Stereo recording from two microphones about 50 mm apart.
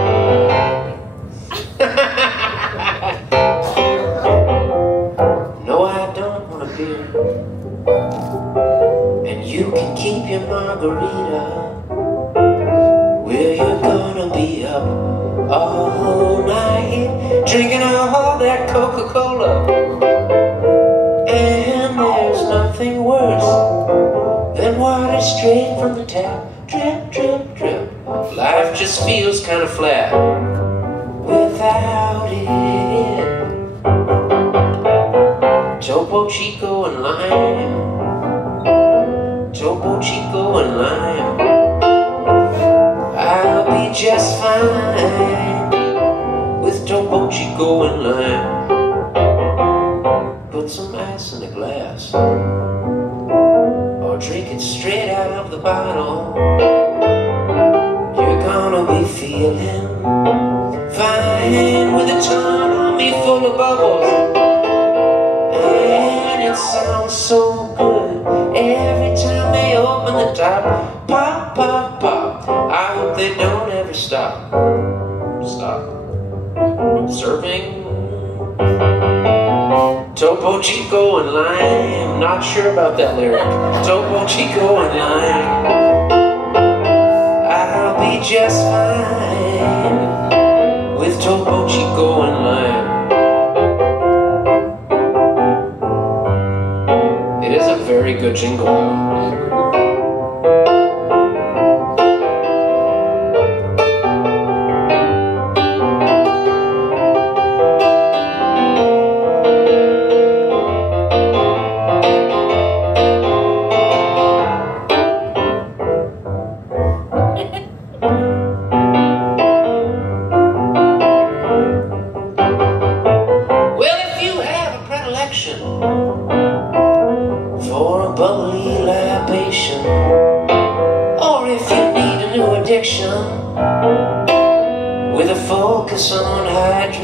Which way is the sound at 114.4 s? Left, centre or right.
Centre.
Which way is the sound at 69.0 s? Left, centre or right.
Right.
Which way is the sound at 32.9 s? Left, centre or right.
Right.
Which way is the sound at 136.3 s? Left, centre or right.
Right.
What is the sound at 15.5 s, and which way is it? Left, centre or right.
Music, right.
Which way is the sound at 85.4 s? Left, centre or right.
Right.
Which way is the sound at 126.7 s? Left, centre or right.
Right.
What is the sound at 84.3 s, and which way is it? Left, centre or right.
Speech, right.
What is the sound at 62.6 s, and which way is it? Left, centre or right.
Music, centre.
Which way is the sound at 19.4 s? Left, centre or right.
Right.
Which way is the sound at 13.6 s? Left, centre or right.
Right.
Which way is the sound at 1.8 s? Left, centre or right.
Right.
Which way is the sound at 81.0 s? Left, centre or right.
Centre.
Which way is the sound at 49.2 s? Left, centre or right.
Right.